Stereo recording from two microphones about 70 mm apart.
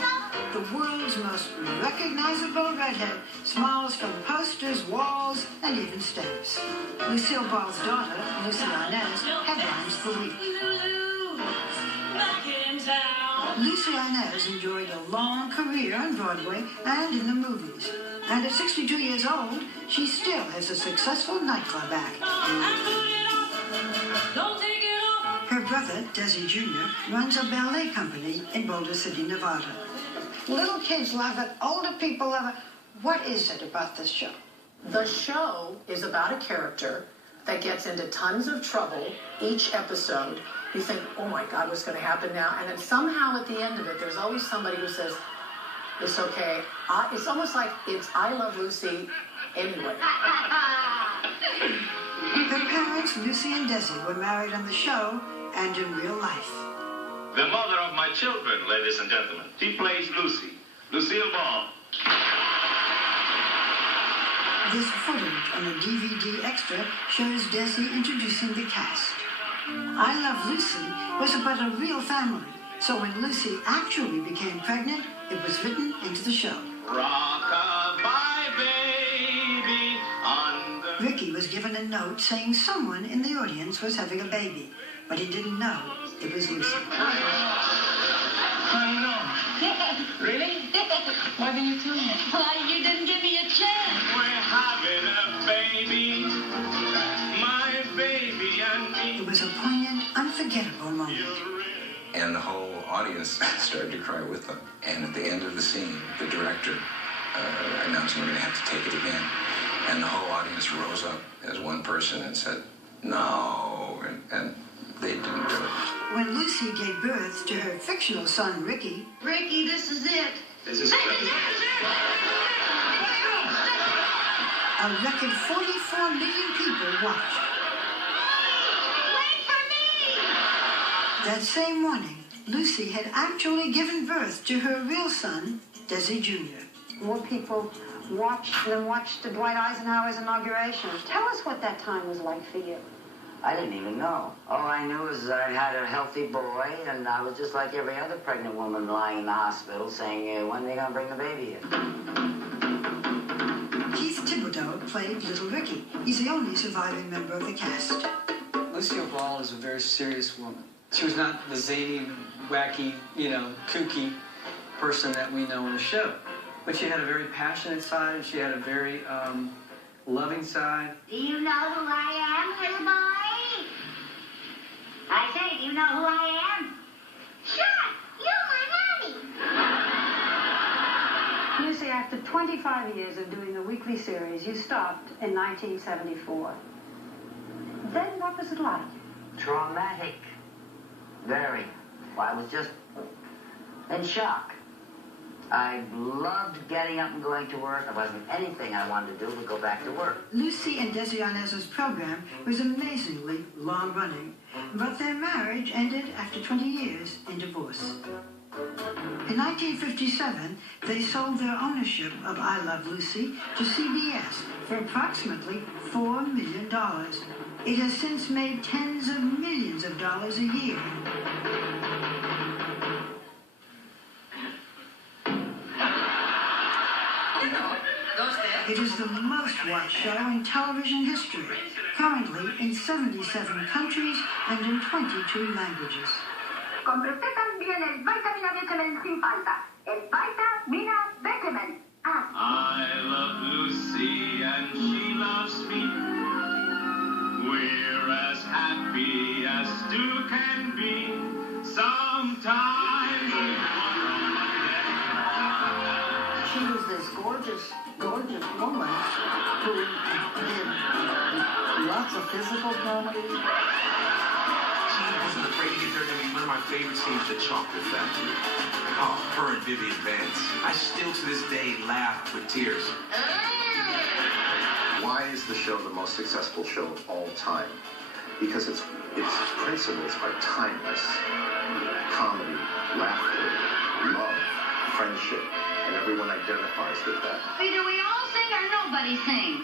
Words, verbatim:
The world's most recognisable redhead smiles from posters, walls and even steps. Lucille Ball's daughter, Lucy Arnaz, headlines the week. Lucy Arnaz enjoyed a long career on Broadway and in the movies. And at sixty-two years old, she still has a successful nightclub act. Her brother, Desi Junior, runs a ballet company in Boulder City, Nevada. Little kids love it, older people love it. What is it about this show? The show is about a character that gets into tons of trouble each episode. You think, oh my God, what's going to happen now? And then somehow at the end of it, there's always somebody who says, it's okay. I, it's almost like it's I Love Lucy anyway. Her parents, Lucy and Desi, were married on the show and in real life. The mother of my children, ladies and gentlemen. She plays Lucy, Lucille Ball. This footage on a D V D extra shows Desi introducing the cast. I Love Lucy was about a real family, so when Lucy actually became pregnant, it was written into the show. Rock-a-bye, baby, under... Ricky was given a note saying someone in the audience was having a baby, but he didn't know it was Lucy. I know. Really? Why didn't you tell me? Why, you didn't give me a chance. We're having a baby, my baby and me. It was a poignant, unforgettable moment. And the whole audience started to cry with them. And at the end of the scene, the director uh, announced we're going to have to take it again. And the whole audience rose up as one person and said, no, and, and they didn't do it. When Lucy gave birth to her fictional son, Ricky... Ricky, this is it. This is it. A record forty-four million people watched. Wait for me! That same morning, Lucy had actually given birth to her real son, Desi Junior More people watched than watched Dwight Eisenhower's inauguration. Tell us what that time was like for you. I didn't even know. All I knew is I had a healthy boy, and I was just like every other pregnant woman lying in the hospital saying, uh, when are they going to bring the baby in? Keith Thibodeau played Little Ricky. He's the only surviving member of the cast. Lucille Ball is a very serious woman. She was not the zany, wacky, you know, kooky person that we know in the show. But she had a very passionate side, and she had a very um, loving side. Do you know who I am, little boy? I say, do you know who I am? Sure, you're my mommy. Lucy, after twenty-five years of doing the weekly series, you stopped in nineteen seventy-four. Then what was it like? Traumatic. Very. Well, I was just in shock. I loved getting up and going to work. There wasn't anything I wanted to do but go back to work. Lucy and Desi Arnaz's program was amazingly long-running, but their marriage ended after twenty years in divorce. In nineteen fifty-seven, they sold their ownership of I Love Lucy to C B S for approximately four million dollars. It has since made tens of millions of dollars a year. It is the most watched show in television history, currently in seventy-seven countries and in twenty-two languages. Compre usted también el Vitamina B sin falta. El Vitamina B. I love Lucy and she loves me. We're as happy as two can be. Sometimes we She was this gorgeous, gorgeous woman who did lots of physical comedy. She wasn't afraid to get there. I mean, one of my favorite scenes, The Chocolate Factory. Oh, her and Vivian Vance. I still to this day laugh with tears. Why is the show the most successful show of all time? Because its its principles are timeless. Comedy, laughter, love, friendship. And everyone identifies with that. Either we all sing or nobody sings.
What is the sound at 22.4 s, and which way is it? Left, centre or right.
Music, right.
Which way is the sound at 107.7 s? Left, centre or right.
Right.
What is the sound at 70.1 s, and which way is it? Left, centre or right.
Speech, left.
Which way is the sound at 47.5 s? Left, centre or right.
Right.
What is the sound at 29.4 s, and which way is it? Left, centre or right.
A woman's voice, right.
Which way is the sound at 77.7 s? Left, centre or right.
Right.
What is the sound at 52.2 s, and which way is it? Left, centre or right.
Speech, right.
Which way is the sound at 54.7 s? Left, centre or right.
Right.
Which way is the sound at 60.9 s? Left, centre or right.
Right.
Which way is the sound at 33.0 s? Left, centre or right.
Right.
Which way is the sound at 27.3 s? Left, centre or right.
Right.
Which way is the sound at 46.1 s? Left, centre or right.
Right.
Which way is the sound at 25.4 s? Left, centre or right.
Right.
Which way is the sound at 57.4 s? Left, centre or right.
Right.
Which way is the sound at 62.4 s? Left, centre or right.
Right.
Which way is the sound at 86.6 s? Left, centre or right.
Right.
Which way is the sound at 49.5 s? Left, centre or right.
Right.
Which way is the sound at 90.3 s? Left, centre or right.
Right.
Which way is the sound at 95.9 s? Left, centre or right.
Right.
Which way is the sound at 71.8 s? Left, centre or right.
Right.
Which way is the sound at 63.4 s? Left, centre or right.
Right.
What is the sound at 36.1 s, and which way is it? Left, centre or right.
A woman's voice, right.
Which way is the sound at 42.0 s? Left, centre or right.
Right.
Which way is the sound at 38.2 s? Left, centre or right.
Right.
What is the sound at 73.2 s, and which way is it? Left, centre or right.
Speech, left.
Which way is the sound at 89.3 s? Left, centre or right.
Right.